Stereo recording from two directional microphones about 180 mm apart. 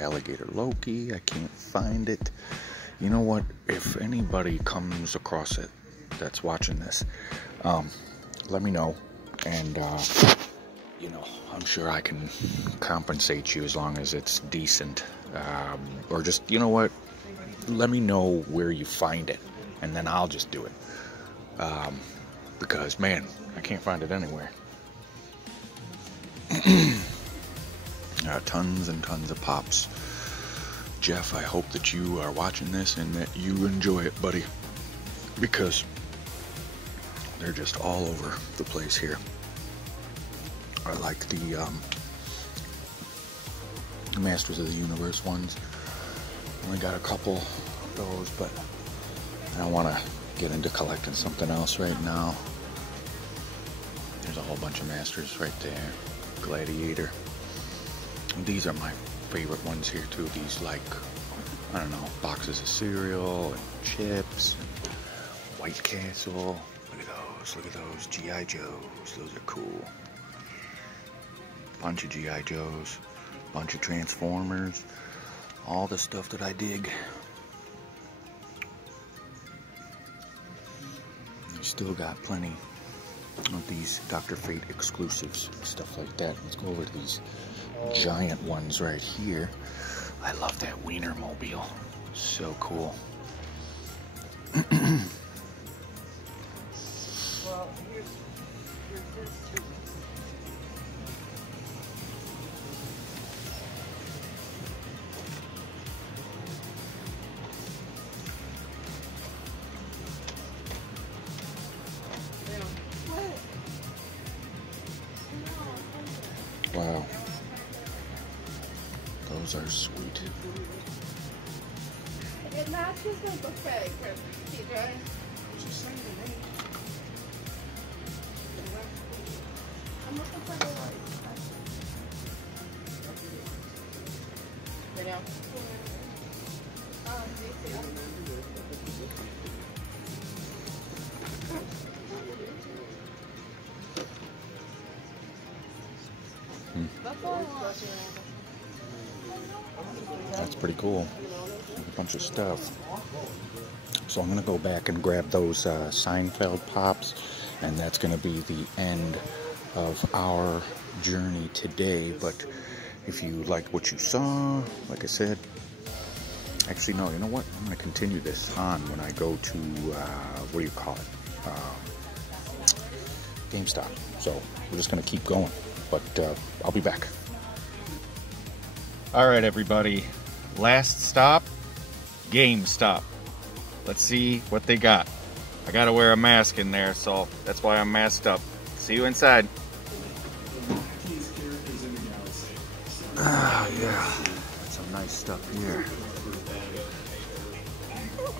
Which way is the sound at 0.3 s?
15° left (ahead or behind).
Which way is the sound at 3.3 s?
10° left (ahead or behind).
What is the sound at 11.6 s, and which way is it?
Speech, 30° left (ahead or behind).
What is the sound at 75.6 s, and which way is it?
Speech, 5° left (ahead or behind).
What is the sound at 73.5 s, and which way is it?
Speech, 10° left (ahead or behind).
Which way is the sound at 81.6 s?
30° left (ahead or behind).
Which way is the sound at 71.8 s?
Centre (ahead or behind).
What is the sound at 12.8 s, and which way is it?
Speech, 20° left (ahead or behind).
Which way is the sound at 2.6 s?
15° left (ahead or behind).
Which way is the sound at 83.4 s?
15° left (ahead or behind).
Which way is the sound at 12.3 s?
35° left (ahead or behind).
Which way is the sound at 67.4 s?
Centre (ahead or behind).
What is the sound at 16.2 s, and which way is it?
Speech, 20° left (ahead or behind).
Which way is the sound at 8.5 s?
20° left (ahead or behind).